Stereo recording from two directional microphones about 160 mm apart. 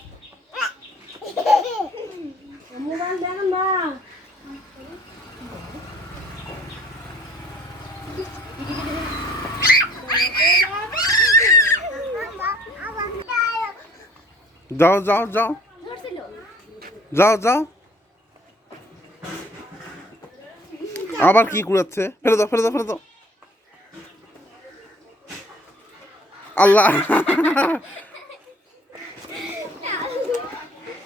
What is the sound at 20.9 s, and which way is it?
Speech, 15° left (ahead or behind).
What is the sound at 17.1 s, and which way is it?
Speech, 15° left (ahead or behind).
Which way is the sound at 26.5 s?
10° left (ahead or behind).